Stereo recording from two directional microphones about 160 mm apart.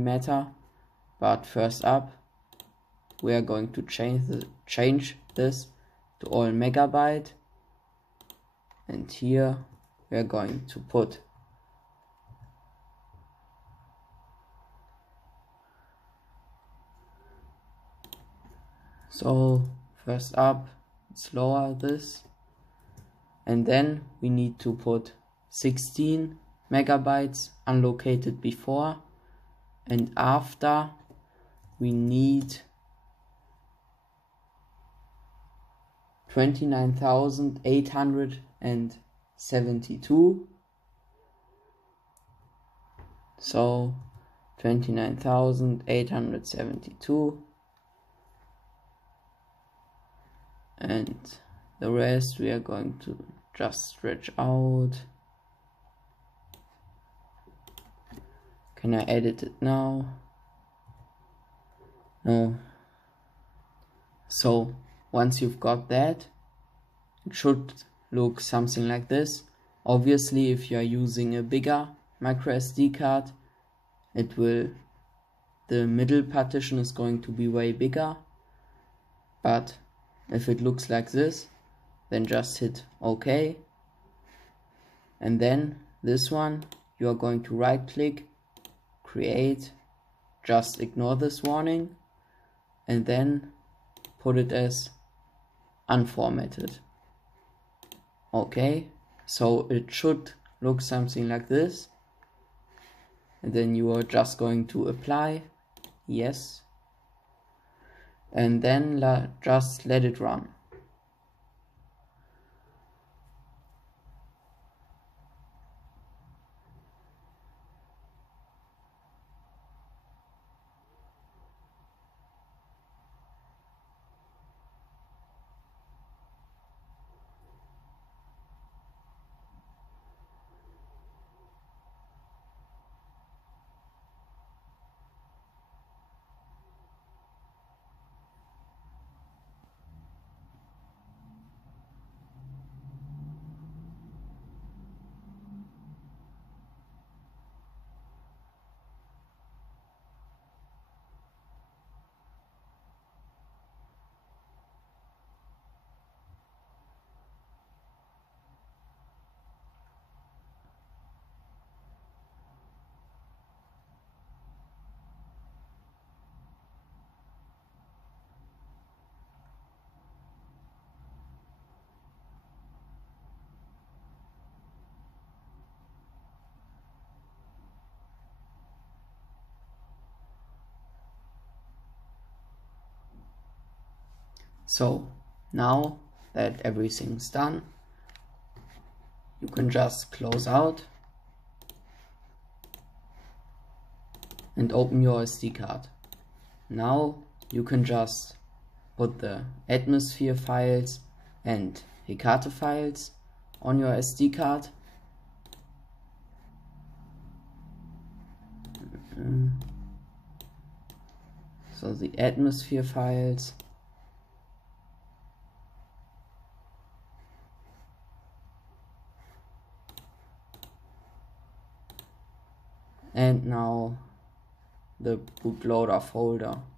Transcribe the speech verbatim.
matter. But first up, we are going to change the, change this to all megabyte, and here we are going to put so first up, let's lower this, and then we need to put sixteen megabytes unlocated before, and after we need twenty-nine thousand eight hundred seventy-two. So twenty-nine thousand eight hundred seventy-two, and the rest we are going to just stretch out. Can I edit it now? No. So once you've got that, it should look something like this. Obviously, if you are using a bigger micro S D card, it will, the middle partition is going to be way bigger. But if it looks like this, then just hit OK. And then this one, you are going to right click, create, just ignore this warning, and then put it as unformatted. Okay, so it should look something like this, and then you are just going to apply, yes, and then la just let it run. So now that everything's done, you can just close out and open your S D card. Now you can just put the Atmosphere files and Hecate files on your S D card. So the Atmosphere files, and now the bootloader folder.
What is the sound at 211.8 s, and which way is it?
Speech, 5° left (ahead or behind).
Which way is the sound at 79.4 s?
5° right (ahead or behind).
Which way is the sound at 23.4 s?
Centre (ahead or behind).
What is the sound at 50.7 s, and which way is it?
Speech, 5° left (ahead or behind).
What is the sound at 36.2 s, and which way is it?
Speech, 25° right (ahead or behind).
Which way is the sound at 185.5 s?
Centre (ahead or behind).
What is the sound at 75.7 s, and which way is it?
Speech, centre (ahead or behind).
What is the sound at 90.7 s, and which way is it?
Speech, centre (ahead or behind).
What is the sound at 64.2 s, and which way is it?
Speech, 5° left (ahead or behind).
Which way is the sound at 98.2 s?
Centre (ahead or behind).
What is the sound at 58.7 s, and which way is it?
Speech, centre (ahead or behind).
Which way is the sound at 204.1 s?
Centre (ahead or behind).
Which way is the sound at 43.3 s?
5° left (ahead or behind).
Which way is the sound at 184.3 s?
10° right (ahead or behind).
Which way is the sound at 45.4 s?
Centre (ahead or behind).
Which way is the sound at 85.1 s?
Centre (ahead or behind).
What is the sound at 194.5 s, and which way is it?
Speech, 5° left (ahead or behind).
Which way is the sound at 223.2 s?
Centre (ahead or behind).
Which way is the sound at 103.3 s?
5° left (ahead or behind).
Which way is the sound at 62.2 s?
Centre (ahead or behind).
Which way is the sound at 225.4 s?
Centre (ahead or behind).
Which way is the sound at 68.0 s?
5° left (ahead or behind).